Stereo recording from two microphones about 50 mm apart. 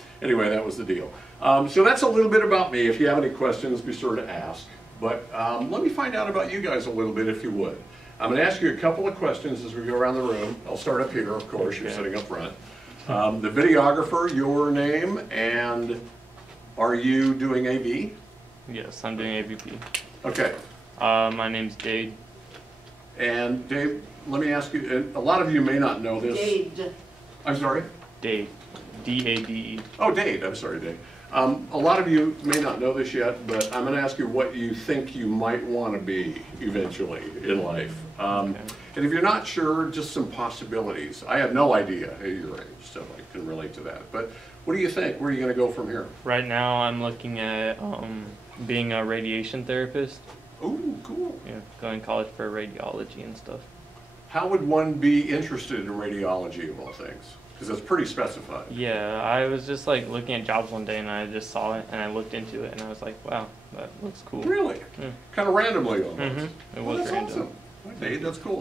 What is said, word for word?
Anyway, that was the deal. Um, so that's a little bit about me. If you have any questions, be sure to ask. But um, let me find out about you guys a little bit, if you would. I'm going to ask you a couple of questions as we go around the room. I'll start up here, of course. You're sitting up front. Um, the videographer, your name, and are you doing A V? Yes, I'm doing A V P. Okay. Uh, my name's Dade. And Dave, let me ask you, a lot of you may not know this. Dade. I'm sorry? Dade. D A D E. Oh, Dade. I'm sorry, Dade. Um, a lot of you may not know this yet, but I'm going to ask you what you think you might want to be eventually in life. Um, okay. And if you're not sure, just some possibilities. I have no idea at your age, so I can relate to that. But what do you think? Where are you going to go from here? Right now, I'm looking at um, being a radiation therapist. Ooh, cool. Yeah, going to college for radiology and stuff. How would one be interested in radiology of all things? Because it's pretty specified. Yeah, I was just like looking at jobs one day and I just saw it and I looked into it and I was like, wow, that looks cool. Really? Mm. Kind of randomly almost. Mm-hmm. It was well, that's random. Awesome. Okay, that's cool.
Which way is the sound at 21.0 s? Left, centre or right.
Centre.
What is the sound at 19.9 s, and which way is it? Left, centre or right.
Speech, centre.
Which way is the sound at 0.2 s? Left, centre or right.
Centre.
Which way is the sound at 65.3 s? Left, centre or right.
Centre.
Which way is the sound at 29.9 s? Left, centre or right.
Centre.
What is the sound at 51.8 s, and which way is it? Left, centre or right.
A man's voice, right.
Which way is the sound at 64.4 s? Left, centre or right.
Centre.